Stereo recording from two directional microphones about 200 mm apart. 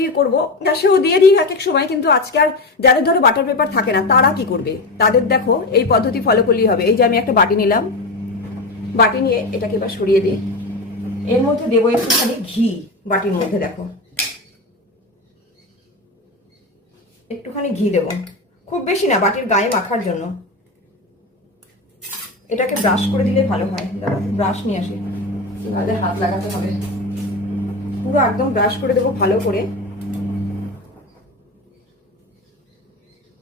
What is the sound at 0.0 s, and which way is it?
Speech, 50° left (ahead or behind).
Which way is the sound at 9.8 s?
50° left (ahead or behind).